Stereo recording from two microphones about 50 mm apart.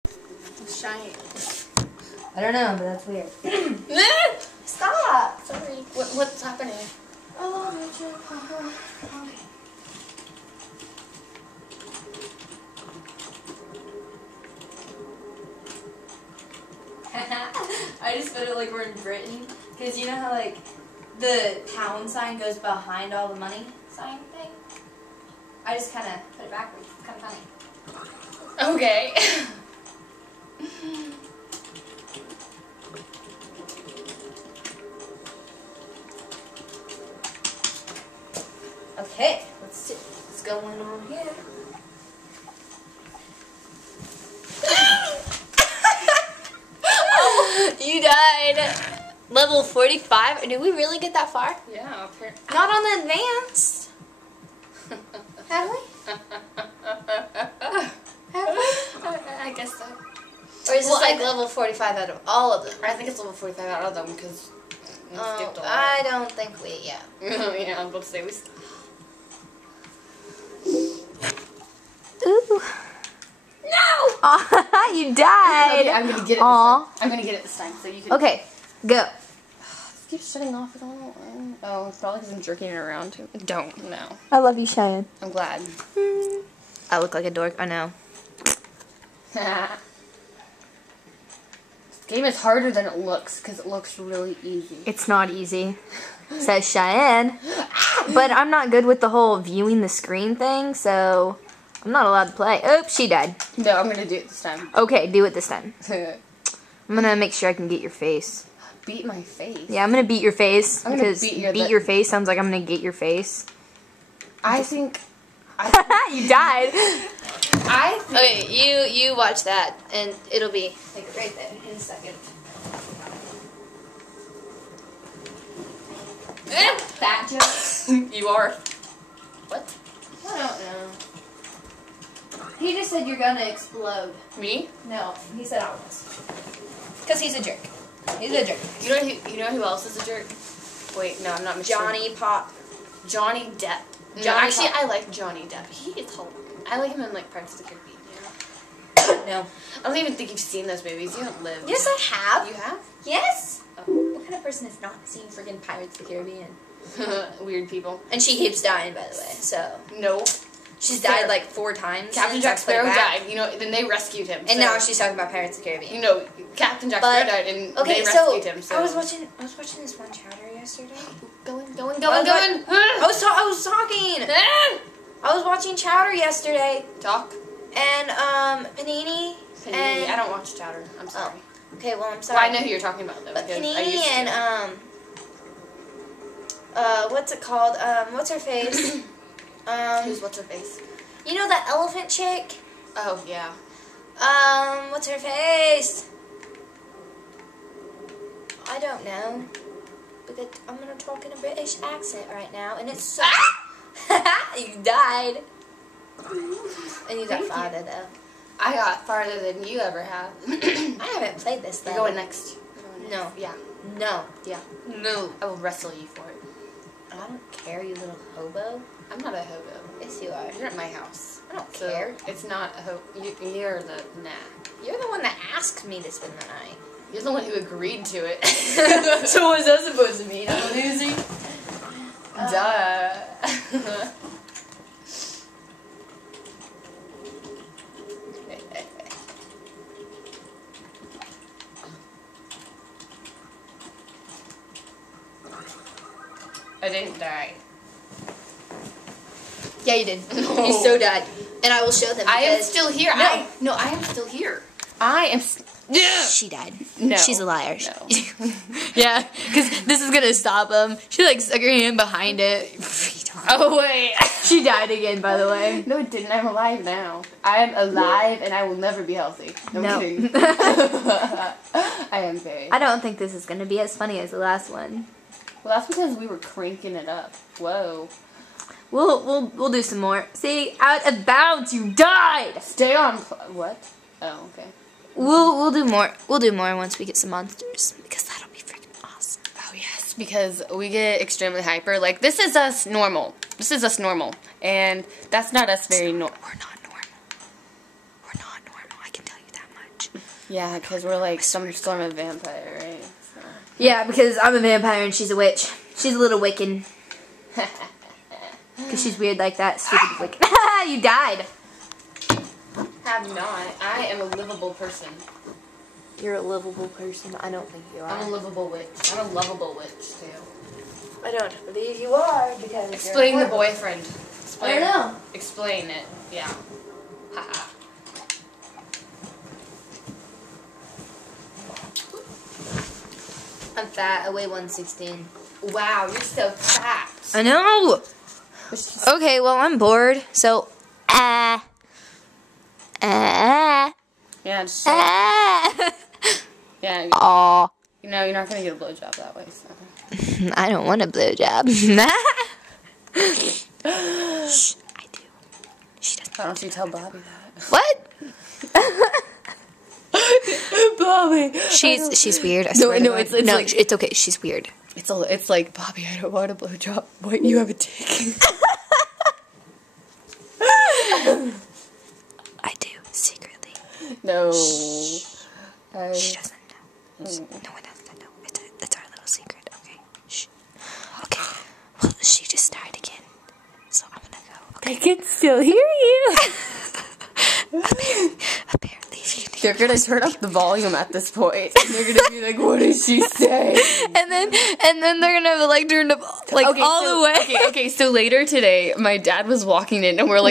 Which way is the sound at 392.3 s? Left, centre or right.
Right.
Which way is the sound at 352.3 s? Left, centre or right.
Centre.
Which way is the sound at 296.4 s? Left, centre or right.
Centre.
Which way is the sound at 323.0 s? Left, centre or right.
Centre.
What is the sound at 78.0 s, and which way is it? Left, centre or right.
Speech, centre.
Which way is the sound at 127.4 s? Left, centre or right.
Centre.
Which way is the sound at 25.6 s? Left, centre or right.
Left.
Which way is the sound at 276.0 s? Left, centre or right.
Left.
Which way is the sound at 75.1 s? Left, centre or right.
Centre.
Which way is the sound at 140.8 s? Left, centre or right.
Centre.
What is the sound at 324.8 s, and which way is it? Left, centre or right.
A woman's voice, left.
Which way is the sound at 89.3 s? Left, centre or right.
Left.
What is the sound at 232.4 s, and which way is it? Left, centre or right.
A woman's voice, centre.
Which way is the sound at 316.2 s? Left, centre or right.
Left.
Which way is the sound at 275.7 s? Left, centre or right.
Left.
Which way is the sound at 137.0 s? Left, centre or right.
Left.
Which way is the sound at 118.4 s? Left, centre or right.
Centre.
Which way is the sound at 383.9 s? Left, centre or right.
Centre.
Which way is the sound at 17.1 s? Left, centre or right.
Left.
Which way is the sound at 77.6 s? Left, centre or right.
Left.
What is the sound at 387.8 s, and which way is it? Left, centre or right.
Speech, centre.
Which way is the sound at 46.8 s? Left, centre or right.
Centre.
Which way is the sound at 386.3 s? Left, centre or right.
Centre.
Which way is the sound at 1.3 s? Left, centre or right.
Centre.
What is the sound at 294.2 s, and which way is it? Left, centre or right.
Speech, right.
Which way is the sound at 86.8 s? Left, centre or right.
Centre.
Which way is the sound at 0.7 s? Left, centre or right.
Centre.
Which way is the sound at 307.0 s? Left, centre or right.
Left.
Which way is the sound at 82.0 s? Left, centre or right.
Left.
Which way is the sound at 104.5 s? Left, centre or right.
Centre.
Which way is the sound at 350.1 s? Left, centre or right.
Centre.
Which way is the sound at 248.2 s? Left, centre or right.
Left.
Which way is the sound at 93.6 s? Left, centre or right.
Left.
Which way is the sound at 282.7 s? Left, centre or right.
Left.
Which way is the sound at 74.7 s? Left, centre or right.
Centre.